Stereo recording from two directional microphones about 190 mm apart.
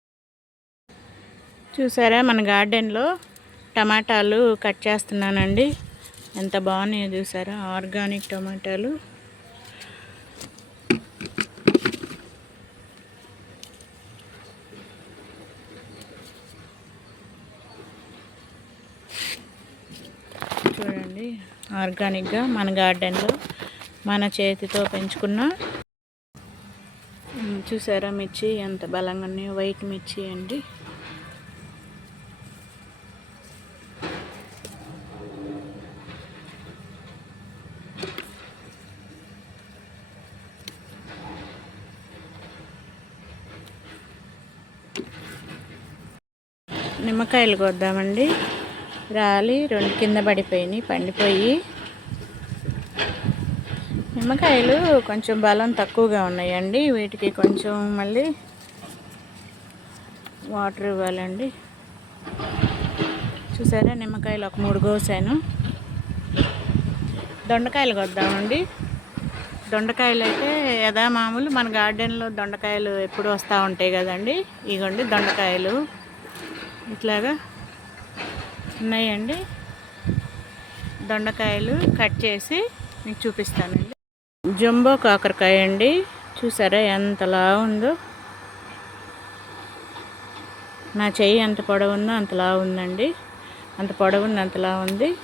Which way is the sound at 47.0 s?
Centre (ahead or behind).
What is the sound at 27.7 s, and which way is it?
Speech, 5° left (ahead or behind).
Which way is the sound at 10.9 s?
35° left (ahead or behind).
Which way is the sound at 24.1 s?
5° left (ahead or behind).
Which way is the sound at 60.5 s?
10° left (ahead or behind).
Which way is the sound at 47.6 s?
5° right (ahead or behind).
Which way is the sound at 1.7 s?
5° right (ahead or behind).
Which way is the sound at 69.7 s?
10° left (ahead or behind).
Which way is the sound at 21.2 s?
5° right (ahead or behind).